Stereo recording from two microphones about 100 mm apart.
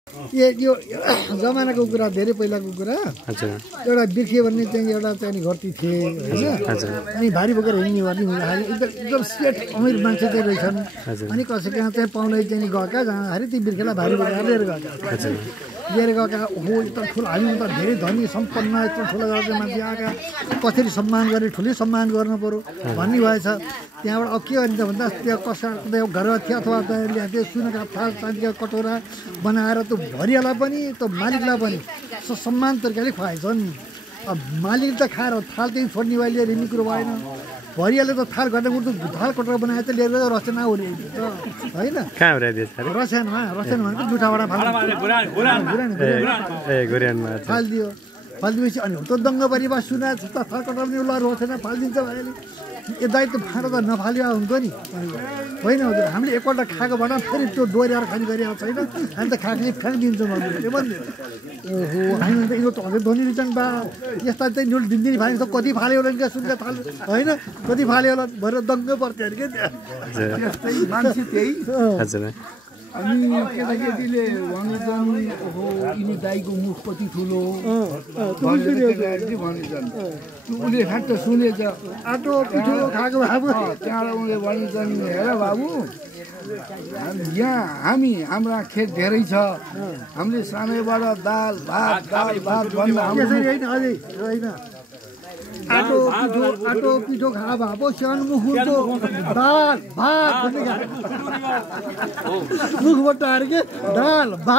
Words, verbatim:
यो जमानाको कुरा धेरै पहिलाको कुरा एउटा बिर्खे भन्ने चाहिँ एउटा चाहिँ घरती थिए होइन अनि भारी बोकेर हिँड्ने भन्ने हुँदाखेरि एकदम एकदम सेट अमिर मान्छे चाहिँ रहेछन् अनि कसै कहाँ चाहिँ पाउनै चाहिँ गएका जाँदाखेरि ती बिर्खेलाई भारी बोकेर लिएर गएका लिएर गएका हो एकदम ठुलो हामी त धेरै धनी सम्पन्न एकदम ठुलो गरेर मान्छे आएका कसरी सम्मान गरे ठुलै सम्मान गर्नु पर्यो भन्ने भएछ त्यहाँबाट अब के गरिन्छ भन्दा त्यो कसा घरमा थियो अथवा ल्याएको सुनका थाल चाँदीका कटोरा बनाएर त्यो भरियालाई पनि त्यो मालिकलाई पनि सम्मान तरिकाले खुवाएछन् अब मालिकले त खाएर थाल चाहिँ छोड्ने भए लिएर हिँड्ने कुरो भएन भरियाले त थाल घट्दा उठ्दो थाल कटोरा बनाएर त लिएर रसना हुने होइन रस्यानमा रस्यान भनेको जुठाबाट फालिदियो फालिदिएपछि अनि त्यो दङ्ग परिवार सुना थाल कटोरा पनि उसलाई रसेन फालिदिन्छ भने यो दायित्व फाँडो त नफालिया हुन्थ्यो नि होइन हजुर हामीले एकपल्ट खाएकोबाट फेरि त्यो डोर्याएर खाने गरिरहेको छैन हामी त खाएपछि फ्याँकिदिन्छौँ हजुर त्यो पनि ओहो हामी त यो त हजुर धनी रहेछन् बा यस्ता चाहिँ न्युल दिनदिनी फाल्यो त कति फाल्यो होला नि क्या सुनका थाल होइन कति फाल्यो होला भएर दङ्ग पर्थ्यो अरे क्या त्यस्तै मान्छे त्यही हजुर अनि केटाकेटीले भन्छन् ओहो यिनी दाईको मुख कति ठुलो भनिन्छन् उसले खाट सुनेछ आटो पिठो खाएको बाबु त्यहाँबाट उसले भनिन्छन् हेर बाबु यहाँ हामी हाम्रा खेत धेरै छ हामीले सानैबाट दाल भात दाल भात भन्दा होइन आटो पिठो आटो पिठो खा भए सानो मुखुरको दाल भात भन्ने मुखबाट आएर के दाल भात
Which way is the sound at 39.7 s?
45° left (ahead or behind).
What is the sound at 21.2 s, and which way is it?
Speech, 35° left (ahead or behind).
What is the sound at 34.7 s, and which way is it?
Speech, 45° left (ahead or behind).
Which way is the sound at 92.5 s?
35° left (ahead or behind).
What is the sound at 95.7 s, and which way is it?
A man's voice, 40° left (ahead or behind).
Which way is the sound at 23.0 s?
40° left (ahead or behind).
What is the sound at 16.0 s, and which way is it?
Speech, 45° left (ahead or behind).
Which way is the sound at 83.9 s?
25° left (ahead or behind).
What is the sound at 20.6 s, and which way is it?
Speech, 45° left (ahead or behind).